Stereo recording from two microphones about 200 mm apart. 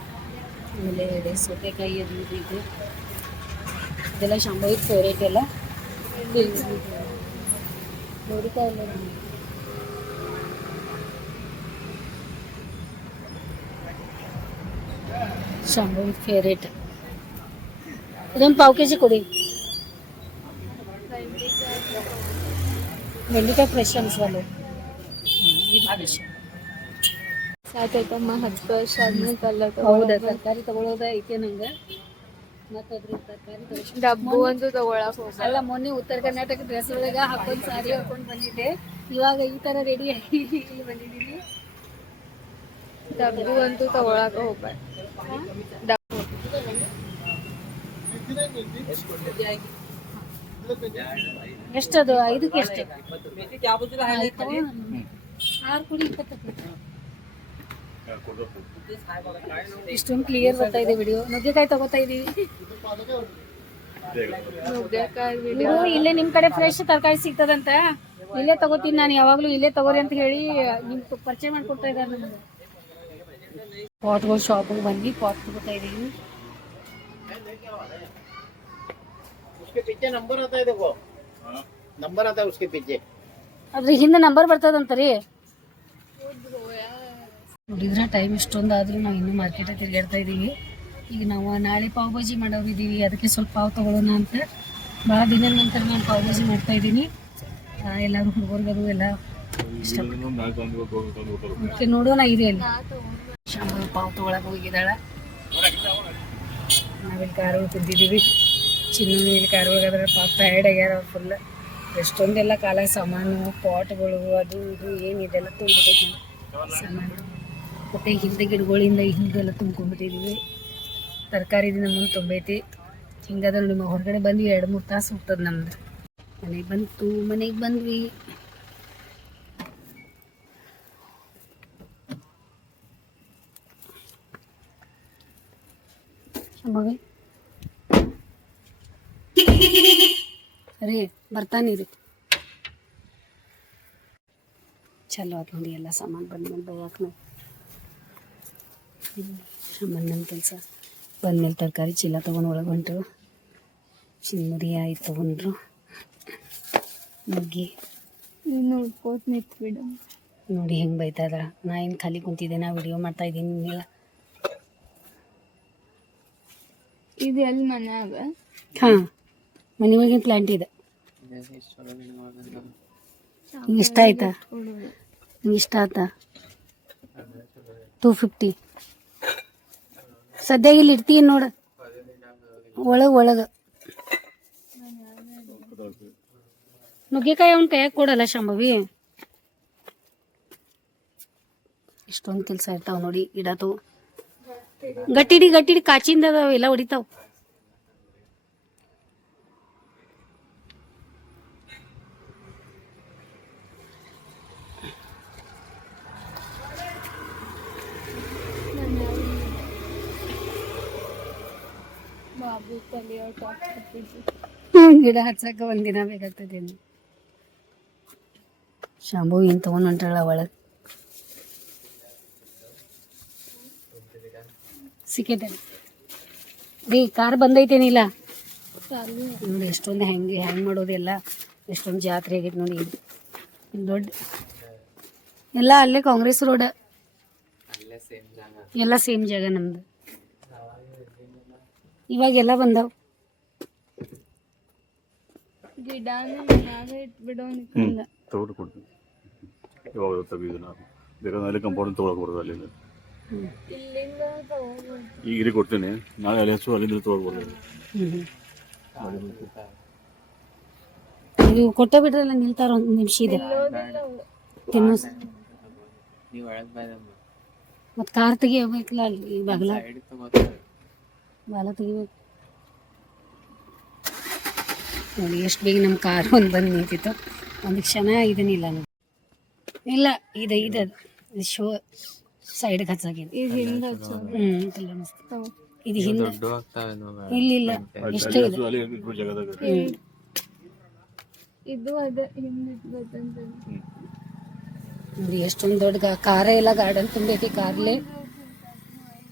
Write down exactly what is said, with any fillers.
ಆಮೇಲೆ ಇದೆ ಸೌತೆಕಾಯಿ ಅದು ಇದೆ, ಇದೆಲ್ಲ ಶಾಂಭವಿದ ಫೇವ್ರೇಟ್ ಎಲ್ಲ ನೋಡ್ತಾ ಇಲ್ಲ. ಶಾಂಭವಿದ ಫೇವ್ರೇಟ್ ಇದೊಂದು ಪಾವು ಕೆ ಜಿ ಕೊಡಿ. ಬೆಂಡೆಕಾಯಿ ಫ್ರೆಶ್ ಅನ್ಸಲ್ಲ, ಇದು ಫ್ರೆಶ್ ಸಾಕಾಯ್ತಮ್ಮ. ಹತ್ತು ವರ್ಷ ಆದ್ಮೇಲೆ ಕಲ್ಲ ಹೌದಾ ತರಕಾರಿ ತಗೊಳ್ಳೋದ ಐತೆ ನಂಗೆ. ಮತ್ತೆ ಅದ್ರ ತರಕಾರಿ ಡಬ್ಬು ಅಂತೂ ತಗೊಳಕ್ ಹೋಗಲ್ಲ. ಮೊನ್ನೆ ಉತ್ತರ ಕರ್ನಾಟಕ ಡ್ರೆಸ್ ಒಳಗ ಹಾಕೊಂಡು ಸಾರಿ ಹಾಕೊಂಡು ಬಂದಿದ್ದೆ, ಇವಾಗ ಈ ತರ ರೆಡಿ ಆಗಿ ಇಲ್ಲಿ ಬಂದಿದ್ದೀನಿ. ಡಬ್ಬು ಅಂತೂ ತಗೊಳಕ ಹೋಗ್ಬಾರ್ದು. ಎಷ್ಟದು? ಐದಕ್ಕೆ ಎಷ್ಟು? ಆರು ಕುಡಿ ಇಪ್ಪತ್ತು. ಇಷ್ಟೊಂದು ಕ್ಲಿಯರ್ ಬರ್ತಾ ಇದೆ ವಿಡಿಯೋ. ನುಗ್ಗೆಕಾಯಿ ತಗೋತಾ ಇದೀವಿ. ನೀವು ಇಲ್ಲೇ ನಿಮ್ ಕಡೆ ಫ್ರೆಶ್ ತರಕಾರಿ ಸಿಗ್ತದಂತ ಇಲ್ಲೇ ತಗೋತೀನಿ ನಾನು, ಯಾವಾಗ್ಲೂ ಇಲ್ಲೇ ತಗೋರಿ ಅಂತ ಹೇಳಿ ನಿಮ್ ಪರಿಚಯ ಮಾಡ್ಕೊಡ್ತಾ ಇದ್ದಾರೆ ನಮ್ಗೆ. ಪಾಟ್ಗಳು ಶಾಪಿಗೆ ಬಂದು ಪಾಟ್ ತಗೋತಾ ಇದೀವಿ. ಅದ್ರ ಹಿಂದೆ ನಂಬರ್ ಬರ್ತದಂತರಿ. ನೋಡಿದ್ರೆ ಟೈಮ್ ಇಷ್ಟೊಂದು ಆದ್ರೂ ನಾವು ಇನ್ನೂ ಮಾರ್ಕೆಟಾಗಿ ತಿರುಗಾಡ್ತಾ ಇದ್ದೀವಿ. ಈಗ ನಾವು ನಾಳೆ ಪಾವ್ ಭಾಜಿ ಮಾಡೋರು ಇದ್ದೀವಿ, ಅದಕ್ಕೆ ಸ್ವಲ್ಪ ಪಾವ್ ತಗೊಳ್ಳೋಣ ಅಂತ ಭಾಳ ದಿನದ ನಂತರ ನಾನು ಪಾವ್ ಭಾಜಿ ಮಾಡ್ತಾ ಇದ್ದೀನಿ. ಎಲ್ಲರೂ ಹುಡುಗರ್ಗದು ಎಲ್ಲ ಇಷ್ಟಪಟ್ಟು ನೋಡೋಣ ಇದೆ ಅಲ್ಲಿ. ಶಾಂಭವಿ ಪಾವ್ ತಗೊಳಕ್ಕೆ ಹೋಗಿದ್ದಾಳ. ನಾವಿಲ್ಲಿ ಕಾರ್ ಒಳಗೆ ಕುಂತಿದ್ದೀವಿ. ಚಿನ್ನು ಇಲ್ಲಿ ಕಾರ್ ಒಳಗಾದ್ರೆ ಪಾಪ ಟಯರ್ಡ್ ಆಗ್ಯಾರ ಫುಲ್. ಎಷ್ಟೊಂದೆಲ್ಲ ಕಾಲ ಸಾಮಾನು ಪಾಟ್ಗಳು ಅದು ಇದು ಏನಿದೆಲ್ಲ ತುಂಬಿಟ್ಟೈತಿ ಸಾಮಾನು. ಮತ್ತು ಹಿಂದೆ ಗಿಡಗಳಿಂದ ಹಿಂದೆಲ್ಲ ತುಂಬ್ಕೊಂಡ್ಬಿಟ್ಟಿದ್ದೀವಿ. ತರಕಾರಿದಿಂದ ಮುಂದೆ ತುಂಬೈತಿ. ಹಿಂಗಾದ್ರೆ ನೋಡಿ ಹೊರಗಡೆ ಬಂದ್ವಿ, ಎರಡು ಮೂರು ತಾಸು ಹೋಗ್ತದೆ ನಮ್ದು. ಮನೆಗೆ ಬಂತು ಮನೆಗೆ ಬಂದ್ವಿ. ಶಾಂಭವಿ ರೀ ಬರ್ತಾನಿರಿ. ಚಲೋ ಆಯ್ತು ನೋಡಿ, ಎಲ್ಲ ಸಾಮಾನು ಬಂದ್ಮೇಲೆ ಬೈಯಾಕ ಬಂದ್ಮೇಲೆ ಕೆಲಸ ಬಂದ್ಮೇಲೆ ತರಕಾರಿ ಚೀಲ ತೊಗೊಂಡು ಒಳಗೆ ಹೊಂಟರು. ಚಿಮ್ಮರಿ ಆಯ್ತು ತೊಗೊಂಡ್ರು. ನುಗ್ಗಿ ನೋಡ್ಕೋತ ನಿಂತ್ಬಿಡು. ನೋಡಿ ಹೆಂಗೆ ಬೈತಾ ಇದ್ರ. ನಾ ಏನು ಖಾಲಿ ಕುಂತಿದ್ದೆ, ನಾ ವಿಡಿಯೋ ಮಾಡ್ತಾ ಇದ್ದೀನಿ. ನಿನ್ನೆಲ್ಲ ಇದು ಎಲ್ಲಿ ಮನ್ಯಾಗ? ಹಾಂ ಮನೆ ಒಳಗಿನ ಪ್ಲಾಂಟ್ ಇದೆ. ಇಷ್ಟ ಆಯ್ತಾ? ಇಷ್ಟ ಆಯ್ತಾ? ಟೂ ಫಿಫ್ಟಿ ಸದ್ಯ ಇಲ್ಲಿ ಇಡ್ತೀನಿ ನೋಡು. ಒಳಗೆ ಒಳಗೆ ನುಗ್ಗೆಕಾಯಿ ಅವ್ನ ಕೈಯಾಗ ಕೊಡಲ್ಲ ಶಾಂಭವಿ. ಇಷ್ಟೊಂದು ಕೆಲಸ ಇರ್ತಾವ ನೋಡಿ. ಇಡತು ಗಟ್ಟಿಡಿ ಗಟ್ಟಿಡಿ ಕಾಚಿಂದ ಎಲ್ಲ ಹೊಡಿತಾವ. ಗಿಡ ಹಚ್ಚಕ ಒಂದಿನ ಬೇಕಾಗ್ತದೆ. ಶಾಂಭವಿ ಏನು ತಗೊಂಡ್ ಹೊಂಟಾಳ ಒಳಗೆ. ಸಿಕ್ಕೈತೆ ರೀ, ಕಾರ್ ಬಂದೈತೇನಿಲ್ಲ ನೋಡಿ. ಎಷ್ಟೊಂದು ಹೆಂಗೆ ಹೆಂಗೆ ಮಾಡೋದೆಲ್ಲ ಎಷ್ಟೊಂದು ಜಾತ್ರೆ ಆಗೈತೆ ನೋಡಿ. ದೊಡ್ಡ ಎಲ್ಲ ಅಲ್ಲೇ ಕಾಂಗ್ರೆಸ್ ರೋಡ್ ಎಲ್ಲ ಸೇಮ್ ಜಾಗ ನಮ್ದು. ಇವಾಗೆಲ್ಲ ಬಂದಾವ. ಈಗ ಕೊಡ್ತೇನೆ, ನಾಳೆ ಅಲ್ಲಿ ಹಚ್ಚು ಅಲ್ಲಿಂದ ತಗೊಳ್ಬೋದು. ನೀವು ಕೊಟ್ಟ ಬಿಡ್ರಲ್ಲ, ನಿಲ್ತಾರ ಒಂದು ನಿಮಿಷ ಇದೆ ತಿನ್ನೋ. ಮತ್ತೆ ಕಾರ್ ತೆಗಿಬೇಕಲ್ಲ ಅಲ್ಲಿ ಬಾಗಲ ಬಾಲ ತೆಗಿಬೇಕು ನೋಡಿ. ಎಷ್ಟು ಬೇಗ ನಮ್ಮ ಕಾರ್ ಒಂದು ಬಂದು ನಿಂತಿತ್ತು. ಒಂದು ಕ್ಷಣ ಇದನ್ನಿಲ್ಲ ನೋಡಿ. ಇಲ್ಲ ಇದು ಇದು ಶೋ ಸೈಡ್ಗೆ ಹಚ್ಚಾಗಿದೆ. ಹ್ಞೂ ಇದು ಹಿಂದೆ ಇಲ್ಲ ಇಲ್ಲ ಎಷ್ಟೇ ಇದೆ. ನೋಡಿ ಎಷ್ಟೊಂದು ದೊಡ್ಡ ಕಾರ ಎಲ್ಲ ಗಾರ್ಡನ್ ತುಂಬೈತಿ ಕಾರ್ಲೆ.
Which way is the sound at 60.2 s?
5° left (ahead or behind).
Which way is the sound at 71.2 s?
45° left (ahead or behind).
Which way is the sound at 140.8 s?
20° right (ahead or behind).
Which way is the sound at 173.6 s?
15° right (ahead or behind).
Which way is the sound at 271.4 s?
35° right (ahead or behind).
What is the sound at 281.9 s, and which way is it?
Rub, 40° left (ahead or behind).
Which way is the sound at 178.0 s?
20° right (ahead or behind).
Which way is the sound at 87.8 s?
25° left (ahead or behind).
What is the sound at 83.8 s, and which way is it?
A woman's voice, 15° left (ahead or behind).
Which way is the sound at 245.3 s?
20° right (ahead or behind).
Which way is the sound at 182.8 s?
15° right (ahead or behind).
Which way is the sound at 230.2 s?
15° right (ahead or behind).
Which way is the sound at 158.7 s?
30° right (ahead or behind).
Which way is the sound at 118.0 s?
40° left (ahead or behind).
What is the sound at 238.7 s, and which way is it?
A woman's voice, 20° right (ahead or behind).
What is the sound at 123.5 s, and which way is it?
Speech, 20° right (ahead or behind).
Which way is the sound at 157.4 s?
5° right (ahead or behind).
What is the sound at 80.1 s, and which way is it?
A woman's voice, 35° left (ahead or behind).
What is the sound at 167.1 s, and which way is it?
A woman's voice, 40° right (ahead or behind).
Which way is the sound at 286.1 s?
35° left (ahead or behind).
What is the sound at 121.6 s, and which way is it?
Speech, centre (ahead or behind).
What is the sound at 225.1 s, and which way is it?
Speech, 5° right (ahead or behind).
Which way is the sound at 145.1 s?
Centre (ahead or behind).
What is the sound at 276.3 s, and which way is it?
A child's voice, centre (ahead or behind).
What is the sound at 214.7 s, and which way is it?
Speech, 15° right (ahead or behind).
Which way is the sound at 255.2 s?
Centre (ahead or behind).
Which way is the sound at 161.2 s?
Centre (ahead or behind).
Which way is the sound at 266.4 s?
30° right (ahead or behind).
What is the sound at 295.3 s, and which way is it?
A woman's voice, 15° right (ahead or behind).